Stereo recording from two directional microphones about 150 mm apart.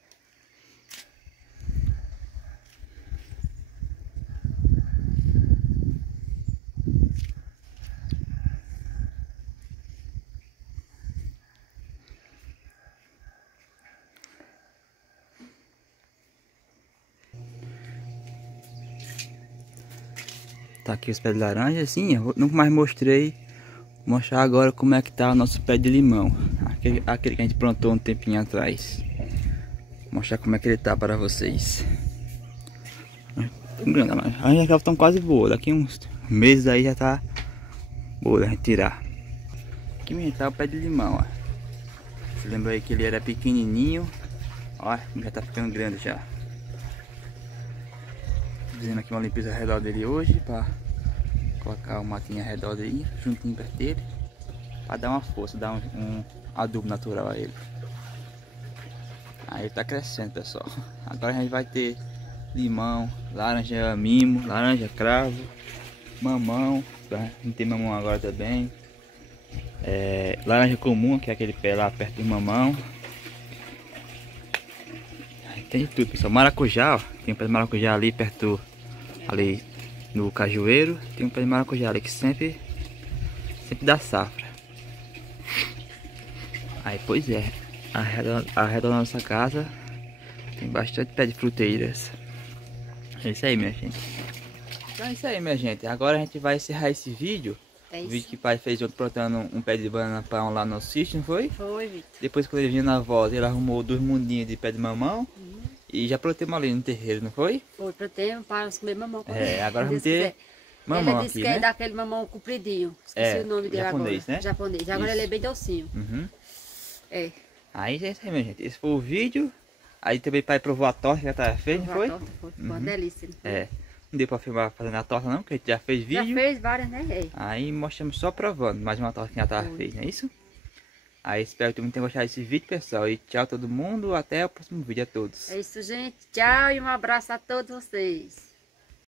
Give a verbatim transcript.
Tá aqui os pés de laranja, assim, eu nunca mais mostrei. Vou mostrar agora como é que tá o nosso pé de limão. Aquele, aquele que a gente plantou um tempinho atrás. Vou mostrar como é que ele tá para vocês. As laranja estão quase boas, daqui uns meses aí já tá boa da gente tirar. Aqui tá o pé de limão, ó. Você lembra aí que ele era pequenininho, ó, já tá ficando grande já. Fazendo aqui uma limpeza ao redor dele hoje, para colocar o matinho ao redor dele, juntinho perto dele, para dar uma força, dar um, um adubo natural a ele. Aí ele tá crescendo, pessoal. Agora a gente vai ter limão, laranja mimo, laranja cravo, mamão, a gente tem mamão agora também, é, laranja comum, que é aquele pé lá perto do mamão. Tem tudo, pessoal. Maracujá, ó. Tem um pé de maracujá ali perto, ali no cajueiro. Tem um pé de maracujá ali que sempre, sempre dá safra. Aí, pois é, ao redor, ao redor da nossa casa tem bastante pé de fruteiras. É isso aí, minha gente. Então é isso aí, minha gente. Agora a gente vai encerrar esse vídeo. É o vídeo que o pai fez ontem plantando um pé de banana pão lá no sítio, não foi? Foi, Vitor. Depois quando ele vinha na volta, ele arrumou dois mundinhos de pé de mamão. Uhum. E já plantamos ali no terreiro, não foi? Foi, plantamos para comer mamão. É, agora vamos ter mamão aqui, né? Ele disse que é daquele mamão compridinho. Esqueci é, o nome dele japonês, agora. Né? Japonês. Agora isso. Ele é bem docinho. Uhum. É. Aí é isso aí, minha gente. Esse foi o vídeo. Aí também o pai provou a torta, já estava feita, não foi? A torta, foi. Foi uma uhum. delícia. Não foi? É. Não deu para filmar fazendo a torta não, porque a gente já fez vídeo. Já fez várias, né? É. Aí mostramos só provando, mais uma torta que já estava feita, não é isso? Aí espero que todo mundo tenha gostado desse vídeo, pessoal. E tchau todo mundo, até o próximo vídeo a todos. É isso, gente. Tchau e um abraço a todos vocês.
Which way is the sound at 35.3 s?
45° left (ahead or behind).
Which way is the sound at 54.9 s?
20° left (ahead or behind).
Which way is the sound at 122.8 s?
20° left (ahead or behind).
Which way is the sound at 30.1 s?
30° left (ahead or behind).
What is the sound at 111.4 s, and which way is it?
Speech, 15° left (ahead or behind).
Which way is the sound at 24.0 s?
25° left (ahead or behind).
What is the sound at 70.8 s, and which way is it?
Speech, 45° left (ahead or behind).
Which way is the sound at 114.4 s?
15° left (ahead or behind).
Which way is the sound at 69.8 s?
40° left (ahead or behind).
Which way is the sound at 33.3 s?
20° left (ahead or behind).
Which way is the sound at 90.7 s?
20° left (ahead or behind).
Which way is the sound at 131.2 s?
10° right (ahead or behind).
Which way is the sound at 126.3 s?
25° left (ahead or behind).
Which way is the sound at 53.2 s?
5° right (ahead or behind).